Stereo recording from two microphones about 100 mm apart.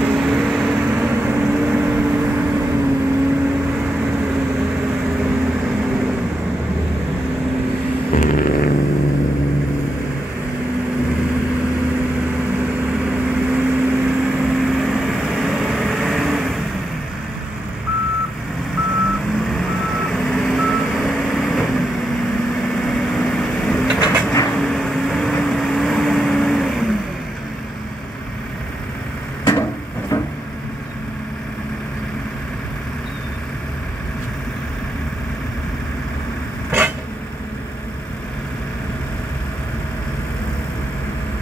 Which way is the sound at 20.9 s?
5° left (ahead or behind).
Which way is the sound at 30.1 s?
30° left (ahead or behind).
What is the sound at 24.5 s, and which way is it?
Vehicle, 5° left (ahead or behind).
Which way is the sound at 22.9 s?
5° left (ahead or behind).